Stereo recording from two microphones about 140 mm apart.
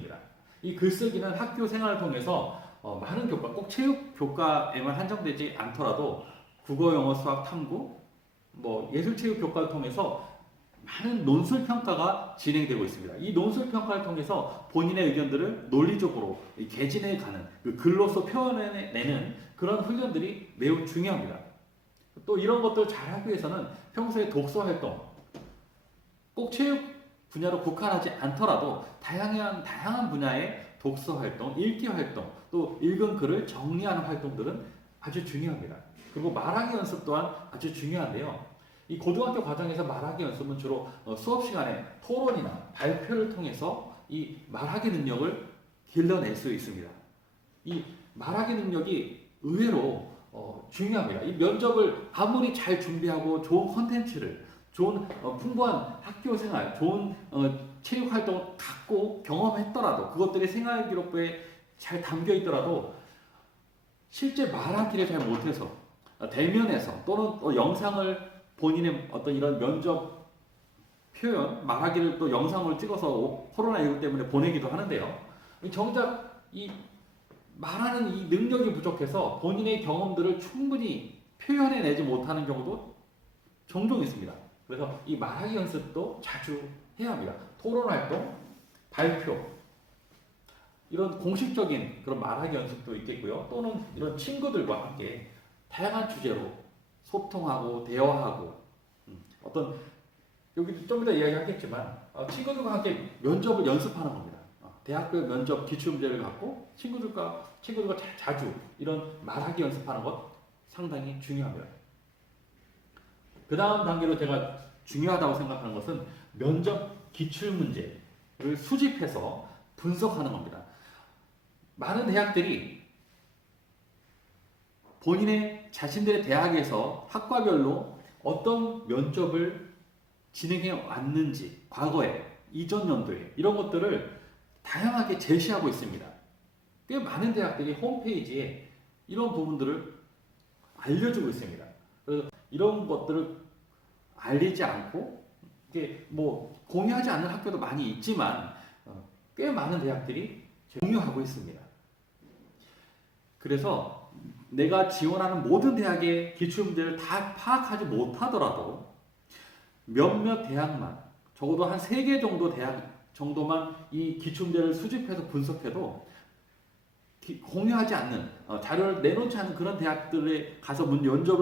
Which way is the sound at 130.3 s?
30° right (ahead or behind).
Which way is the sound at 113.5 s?
15° right (ahead or behind).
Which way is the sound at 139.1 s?
35° right (ahead or behind).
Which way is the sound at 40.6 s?
20° right (ahead or behind).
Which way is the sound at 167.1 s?
25° right (ahead or behind).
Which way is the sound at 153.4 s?
25° right (ahead or behind).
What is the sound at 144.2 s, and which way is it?
Speech, 25° right (ahead or behind).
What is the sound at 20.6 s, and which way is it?
A man's voice, 20° right (ahead or behind).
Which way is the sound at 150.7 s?
25° right (ahead or behind).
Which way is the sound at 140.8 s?
20° right (ahead or behind).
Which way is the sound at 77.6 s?
30° right (ahead or behind).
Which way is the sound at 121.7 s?
25° right (ahead or behind).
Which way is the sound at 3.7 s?
15° right (ahead or behind).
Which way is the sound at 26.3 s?
30° right (ahead or behind).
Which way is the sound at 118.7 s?
30° right (ahead or behind).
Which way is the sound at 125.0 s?
20° right (ahead or behind).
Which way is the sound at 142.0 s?
25° right (ahead or behind).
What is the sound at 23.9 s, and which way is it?
Speech, 25° right (ahead or behind).